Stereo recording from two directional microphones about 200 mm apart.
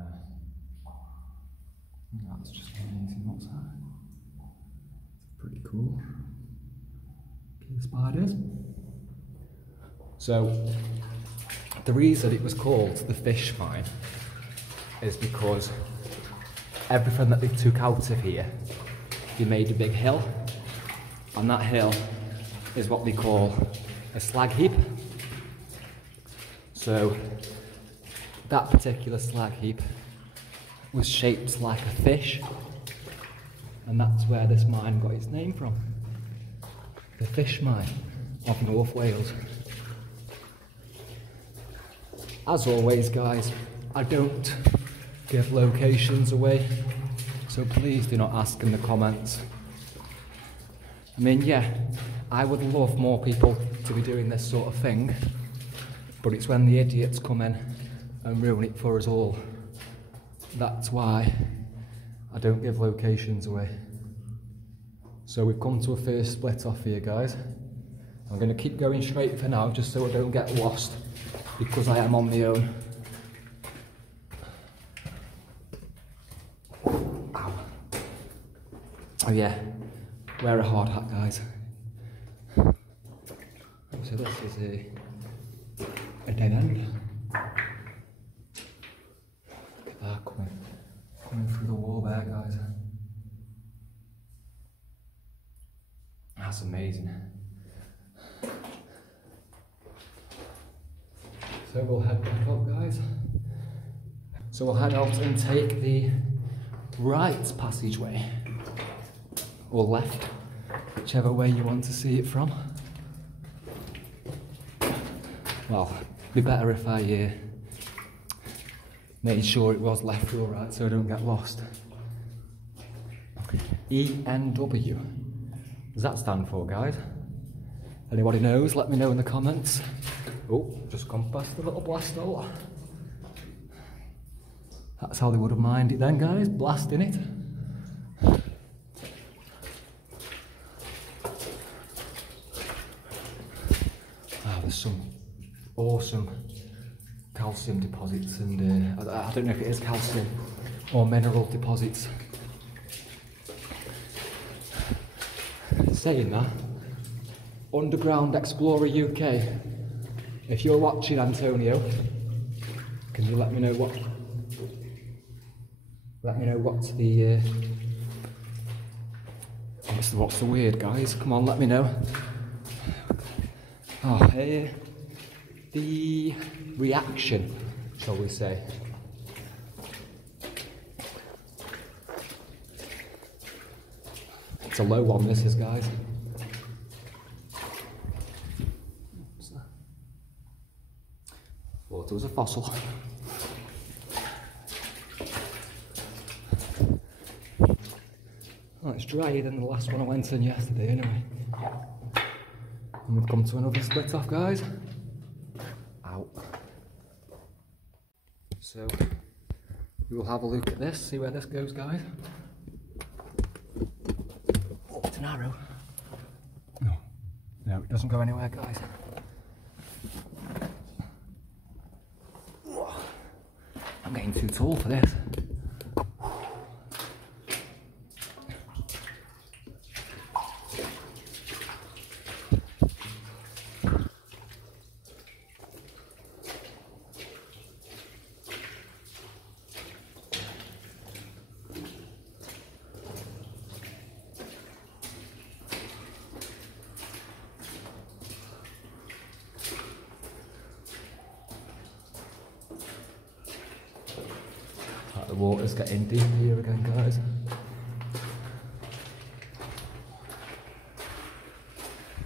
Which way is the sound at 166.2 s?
40° right (ahead or behind).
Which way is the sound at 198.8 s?
35° right (ahead or behind).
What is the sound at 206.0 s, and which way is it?
Cupboard open or close, 10° right (ahead or behind).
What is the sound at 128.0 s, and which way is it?
Speech, 20° right (ahead or behind).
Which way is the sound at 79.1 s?
25° right (ahead or behind).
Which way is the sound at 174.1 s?
35° right (ahead or behind).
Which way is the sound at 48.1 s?
35° right (ahead or behind).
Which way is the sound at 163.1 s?
40° right (ahead or behind).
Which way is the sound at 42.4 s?
25° right (ahead or behind).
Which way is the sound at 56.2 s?
45° right (ahead or behind).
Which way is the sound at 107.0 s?
25° right (ahead or behind).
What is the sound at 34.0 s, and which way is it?
A man's voice, 40° right (ahead or behind).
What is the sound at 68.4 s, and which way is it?
Speech, 25° right (ahead or behind).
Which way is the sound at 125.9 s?
10° right (ahead or behind).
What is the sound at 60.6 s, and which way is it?
A man's voice, 35° right (ahead or behind).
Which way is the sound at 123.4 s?
15° right (ahead or behind).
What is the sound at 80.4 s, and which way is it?
Speech, 25° right (ahead or behind).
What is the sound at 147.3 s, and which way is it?
Speech, 10° right (ahead or behind).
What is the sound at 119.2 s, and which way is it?
Speech, 45° right (ahead or behind).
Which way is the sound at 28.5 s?
20° right (ahead or behind).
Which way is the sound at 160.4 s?
30° right (ahead or behind).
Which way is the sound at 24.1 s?
35° right (ahead or behind).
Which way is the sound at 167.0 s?
25° right (ahead or behind).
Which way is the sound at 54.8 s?
50° right (ahead or behind).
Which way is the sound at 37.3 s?
45° right (ahead or behind).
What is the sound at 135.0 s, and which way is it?
Speech, 10° right (ahead or behind).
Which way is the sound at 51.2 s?
40° right (ahead or behind).